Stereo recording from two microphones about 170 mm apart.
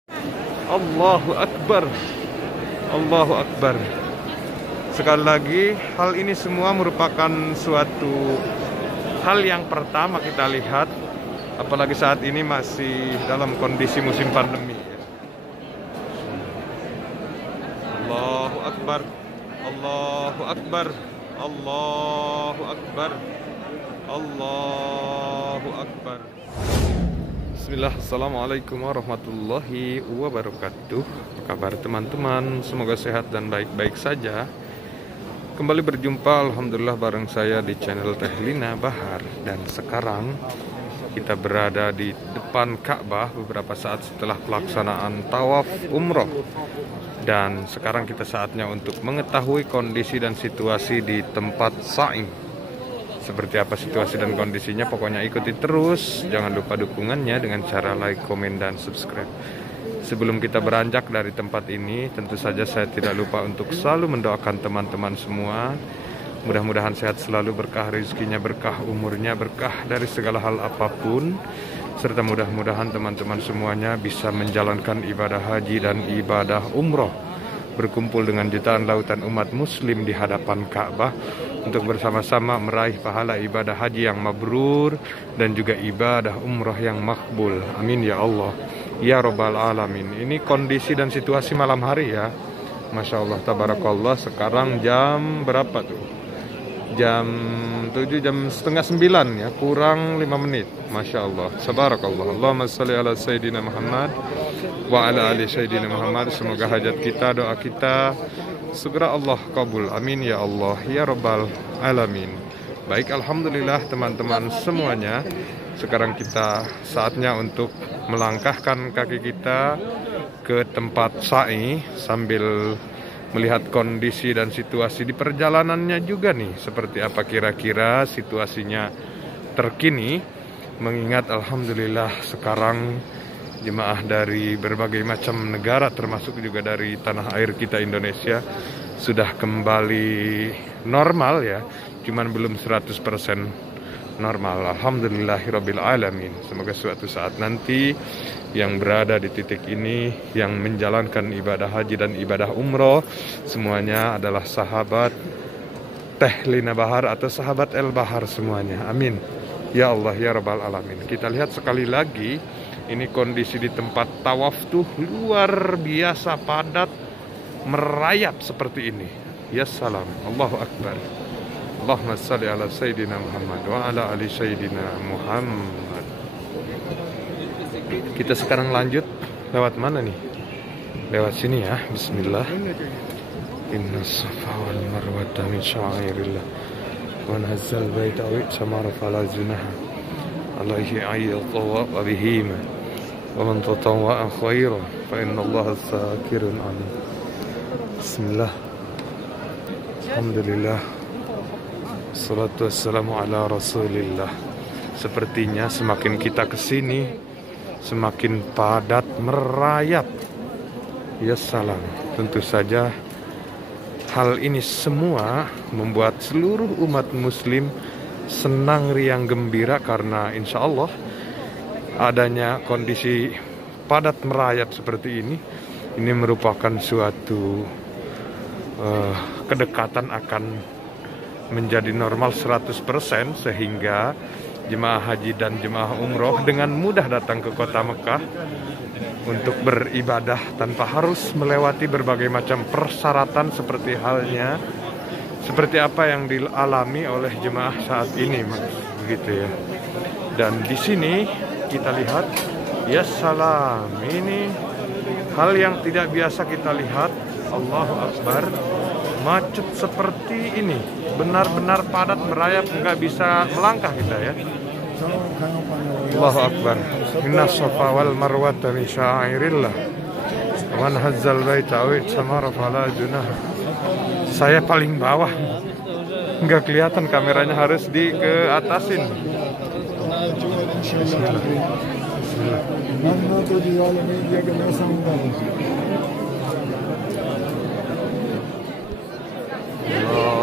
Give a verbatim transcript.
Allahu Akbar, Allahu Akbar. Sekali lagi, hal ini semua merupakan suatu hal yang pertama kita lihat, apalagi saat ini masih dalam kondisi musim pandemi. Allahu Akbar, Allahu Akbar, Allahu Akbar, Allahu Akbar. Bismillah, assalamualaikum warahmatullahi wabarakatuh. Apa kabar teman-teman? Semoga sehat dan baik-baik saja. Kembali berjumpa alhamdulillah bareng saya di channel Teh Lina Bahar. Dan sekarang kita berada di depan Ka'bah beberapa saat setelah pelaksanaan tawaf umroh. Dan sekarang kita saatnya untuk mengetahui kondisi dan situasi di tempat sa'i. Seperti apa situasi dan kondisinya, pokoknya ikuti terus. Jangan lupa dukungannya dengan cara like, komen, dan subscribe. Sebelum kita beranjak dari tempat ini, tentu saja saya tidak lupa untuk selalu mendoakan teman-teman semua. Mudah-mudahan sehat selalu, berkah rezekinya, berkah umurnya, berkah dari segala hal apapun. Serta mudah-mudahan teman-teman semuanya bisa menjalankan ibadah haji dan ibadah umroh, berkumpul dengan jutaan lautan umat muslim di hadapan Ka'bah untuk bersama-sama meraih pahala ibadah haji yang mabrur dan juga ibadah umroh yang makbul. Amin ya Allah, ya Rabbal Alamin. Ini kondisi dan situasi malam hari ya. Masya Allah, tabarakallah. Sekarang jam berapa tuh? Jam tujuh, jam setengah sembilan ya, kurang lima menit. Masya Allah, tabarakallah. Allahumma salli ala Sayyidina Muhammad wa ala ali Sayyidina Muhammad. Semoga hajat kita, doa kita segera Allah kabul. Amin ya Allah, ya Rabbal Alamin. Baik, alhamdulillah teman-teman semuanya. Sekarang kita saatnya untuk melangkahkan kaki kita ke tempat sa'i sambil melihat kondisi dan situasi di perjalanannya juga nih, seperti apa kira-kira situasinya terkini. Mengingat alhamdulillah sekarang jemaah dari berbagai macam negara, termasuk juga dari tanah air kita Indonesia, sudah kembali normal ya, cuman belum seratus persen normal. Alhamdulillahirabbil alamin. Semoga suatu saat nanti yang berada di titik ini, yang menjalankan ibadah haji dan ibadah umroh, semuanya adalah sahabat Teh Lina Bahar atau sahabat El Bahar semuanya. Amin ya Allah, ya Rabbal Alamin. Kita lihat sekali lagi, ini kondisi di tempat tawaf tuh luar biasa padat, merayap seperti ini. Ya salam, Allahu Akbar. Allahumma salli ala Sayyidina Muhammad wa ala ali Sayyidina Muhammad. Kita sekarang lanjut lewat mana nih? Lewat sini ya. Bismillah. Inna safa wal marwata min sya'airillah wa nazzal baita wa samara fala junaha alaihi ayyatawa wa bihima wa man tatawwa khairan fa inna Allaha shakirun alim. Bismillah. Alhamdulillah. Salatu wassalamu ala rasulillah. Sepertinya semakin kita kesini, semakin padat merayap. Ya salam. Tentu saja hal ini semua membuat seluruh umat muslim senang riang gembira, karena insya Allah adanya kondisi padat merayap seperti ini, ini merupakan suatu uh, kedekatan akan menjadi normal seratus persen, sehingga jemaah haji dan jemaah umroh dengan mudah datang ke kota Mekah untuk beribadah tanpa harus melewati berbagai macam persyaratan, seperti halnya seperti apa yang dialami oleh jemaah saat ini, begitu ya. Dan di sini kita lihat, ya salam, ini hal yang tidak biasa kita lihat. Allahu Akbar. Macet seperti ini, benar-benar padat merayap, nggak bisa melangkah kita ya. Allahu Akbar. Inna safa wal marwata min sya'airillah wa man hazzal baita wa samara fala junah. Saya paling bawah, nggak kelihatan kameranya, harus di ke atasin. Bismillah. Bismillah.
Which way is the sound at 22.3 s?
Centre (ahead or behind).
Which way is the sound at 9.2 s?
10° left (ahead or behind).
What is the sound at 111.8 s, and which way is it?
A man's voice, 5° right (ahead or behind).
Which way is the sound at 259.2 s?
5° right (ahead or behind).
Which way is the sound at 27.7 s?
5° right (ahead or behind).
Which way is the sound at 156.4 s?
5° left (ahead or behind).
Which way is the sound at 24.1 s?
Centre (ahead or behind).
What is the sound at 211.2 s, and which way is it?
Speech, 15° left (ahead or behind).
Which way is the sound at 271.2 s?
15° left (ahead or behind).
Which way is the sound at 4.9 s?
15° left (ahead or behind).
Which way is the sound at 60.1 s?
5° left (ahead or behind).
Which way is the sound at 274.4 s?
10° left (ahead or behind).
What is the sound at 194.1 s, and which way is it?
A man's voice, 5° left (ahead or behind).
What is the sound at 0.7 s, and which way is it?
Speech, 5° left (ahead or behind).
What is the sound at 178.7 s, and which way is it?
Speech, 10° left (ahead or behind).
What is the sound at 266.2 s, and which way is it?
Speech, 15° left (ahead or behind).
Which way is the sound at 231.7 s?
5° left (ahead or behind).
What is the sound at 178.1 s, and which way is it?
Speech, 10° left (ahead or behind).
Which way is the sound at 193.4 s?
10° right (ahead or behind).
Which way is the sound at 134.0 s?
10° left (ahead or behind).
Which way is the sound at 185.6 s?
5° right (ahead or behind).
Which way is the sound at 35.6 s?
Centre (ahead or behind).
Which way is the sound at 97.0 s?
10° left (ahead or behind).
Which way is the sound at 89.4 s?
Centre (ahead or behind).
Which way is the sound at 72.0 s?
5° left (ahead or behind).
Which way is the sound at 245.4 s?
5° left (ahead or behind).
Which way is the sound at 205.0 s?
Centre (ahead or behind).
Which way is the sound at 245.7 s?
5° left (ahead or behind).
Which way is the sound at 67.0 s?
10° left (ahead or behind).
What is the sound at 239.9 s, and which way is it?
A man's voice, 10° left (ahead or behind).